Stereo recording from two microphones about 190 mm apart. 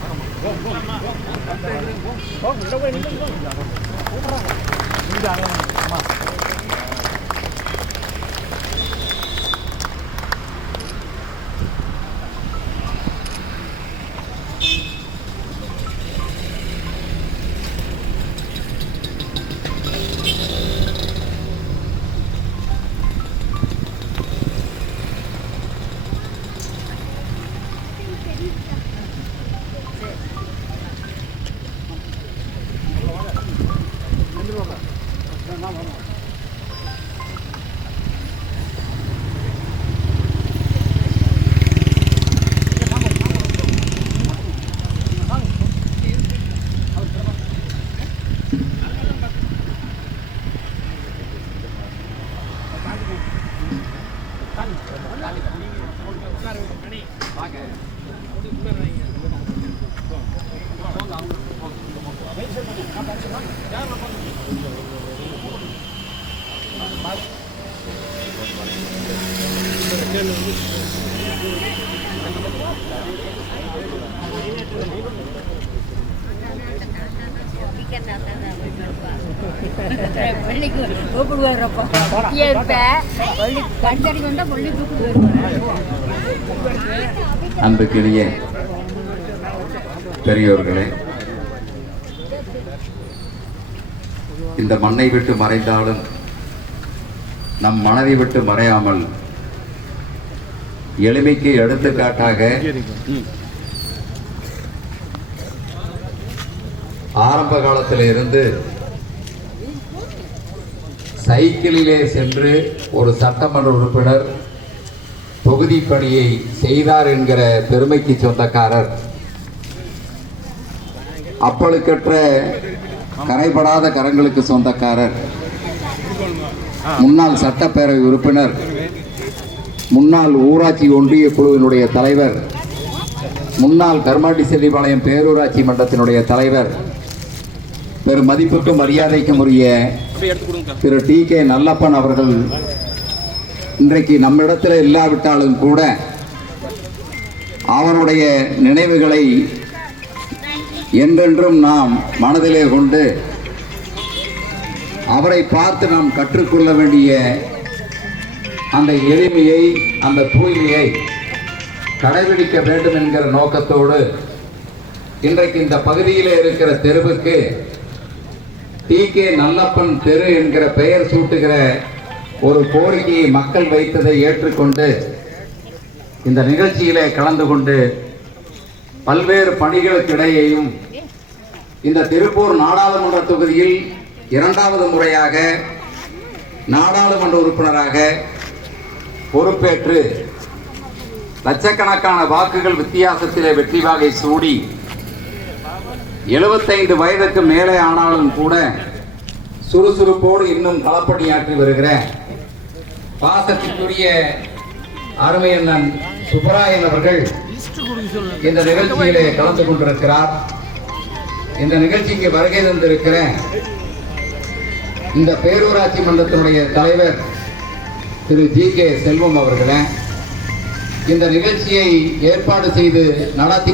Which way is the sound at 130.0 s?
35° right (ahead or behind).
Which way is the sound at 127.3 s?
30° right (ahead or behind).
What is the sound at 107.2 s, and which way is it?
A man's voice, 35° right (ahead or behind).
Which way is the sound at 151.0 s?
30° right (ahead or behind).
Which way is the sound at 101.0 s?
40° right (ahead or behind).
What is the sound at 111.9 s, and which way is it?
Speech, 55° right (ahead or behind).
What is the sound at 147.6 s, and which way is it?
A man's voice, 35° right (ahead or behind).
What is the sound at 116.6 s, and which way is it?
Speech, 30° right (ahead or behind).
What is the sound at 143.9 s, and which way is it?
A man's voice, 40° right (ahead or behind).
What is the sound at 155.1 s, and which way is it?
A man's voice, 60° right (ahead or behind).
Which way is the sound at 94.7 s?
40° right (ahead or behind).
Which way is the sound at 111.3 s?
55° right (ahead or behind).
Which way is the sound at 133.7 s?
30° right (ahead or behind).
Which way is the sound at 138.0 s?
45° right (ahead or behind).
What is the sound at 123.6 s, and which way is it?
A man's voice, 35° right (ahead or behind).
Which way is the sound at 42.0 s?
25° right (ahead or behind).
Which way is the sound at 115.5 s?
40° right (ahead or behind).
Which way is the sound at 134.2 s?
40° right (ahead or behind).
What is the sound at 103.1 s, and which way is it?
Speech, 30° right (ahead or behind).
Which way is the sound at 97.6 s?
50° right (ahead or behind).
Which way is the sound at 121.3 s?
25° right (ahead or behind).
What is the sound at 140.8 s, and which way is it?
A man's voice, 40° right (ahead or behind).